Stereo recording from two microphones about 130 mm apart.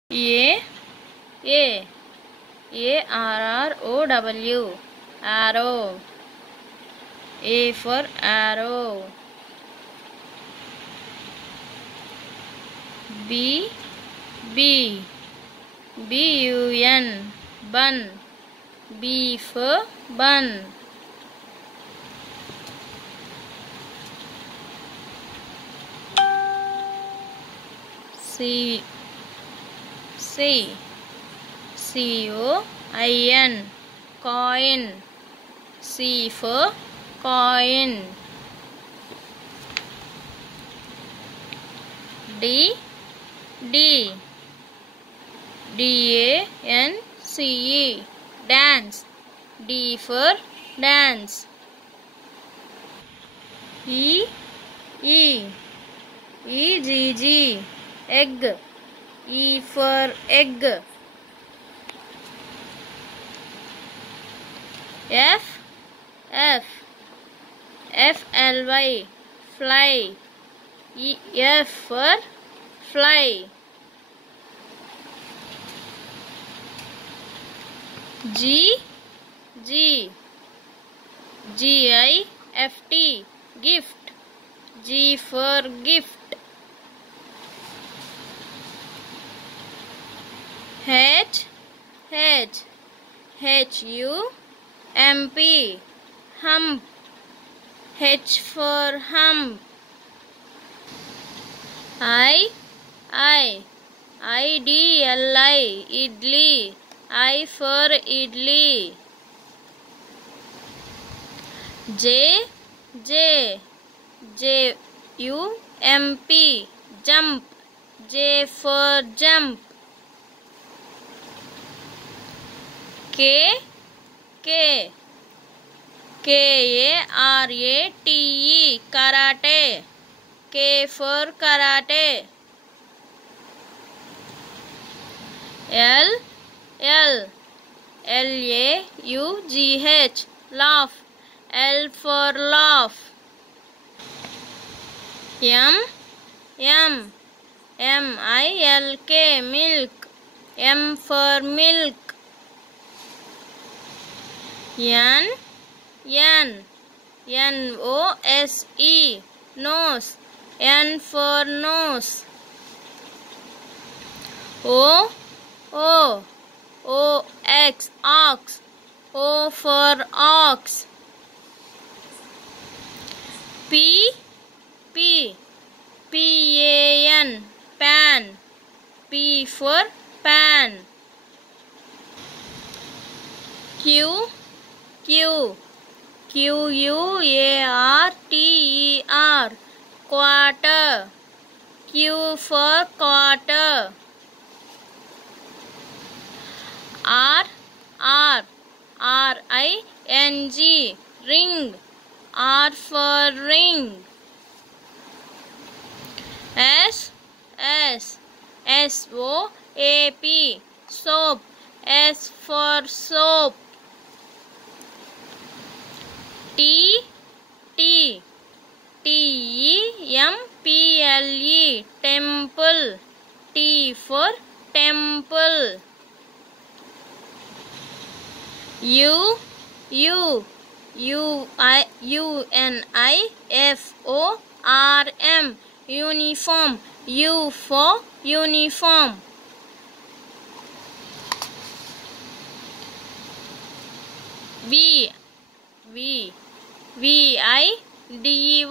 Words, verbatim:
A A A R R O W, arrow. A for arrow. B B B U N, bun. B for bun. C C C O I N, coin. C for coin. D D D A N C E, dance. D for dance. E E E G G, egg. E for egg. F F F L Y, fly. E F for fly. G G G I F T, gift. G for gift. H H H U M P, hump. H for hump. I I I D L I, idli. I for idli. J J J U M P, jump. J for jump. K K K A R A T E, karate. K for karate. L L L A U G H, laugh. L for laugh. M M M I L K, milk. M for milk. N N N O S E, nose. N for nose. O O O X, ox. O for ox. P P P A N, pan. P for pan. Q Q Q U A R T E R, quarter. Q for quarter. R R R I N G, ring. R for ring. S S S O A P, soap. S for soap. T T T E M P L E, temple. T for temple. U U U I U N I F O R M, uniform. U for uniform. V V V I D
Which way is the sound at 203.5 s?
5° left (ahead or behind).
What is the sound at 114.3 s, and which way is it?
Speech, 10° left (ahead or behind).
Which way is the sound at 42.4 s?
Centre (ahead or behind).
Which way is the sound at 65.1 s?
15° left (ahead or behind).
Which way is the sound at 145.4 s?
10° left (ahead or behind).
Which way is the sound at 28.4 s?
Centre (ahead or behind).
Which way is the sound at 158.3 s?
10° left (ahead or behind).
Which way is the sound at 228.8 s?
15° left (ahead or behind).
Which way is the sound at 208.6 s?
5° left (ahead or behind).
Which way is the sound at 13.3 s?
5° left (ahead or behind).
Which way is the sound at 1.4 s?
5° left (ahead or behind).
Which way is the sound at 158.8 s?
10° left (ahead or behind).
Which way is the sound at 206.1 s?
5° left (ahead or behind).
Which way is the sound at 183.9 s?
15° left (ahead or behind).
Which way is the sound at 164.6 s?
10° left (ahead or behind).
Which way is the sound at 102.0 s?
10° left (ahead or behind).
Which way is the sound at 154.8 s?
10° left (ahead or behind).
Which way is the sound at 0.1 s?
5° left (ahead or behind).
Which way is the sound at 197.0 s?
10° left (ahead or behind).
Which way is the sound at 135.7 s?
5° left (ahead or behind).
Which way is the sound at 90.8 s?
15° left (ahead or behind).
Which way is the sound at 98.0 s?
15° left (ahead or behind).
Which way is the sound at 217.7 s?
10° left (ahead or behind).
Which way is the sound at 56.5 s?
20° left (ahead or behind).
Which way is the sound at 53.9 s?
20° left (ahead or behind).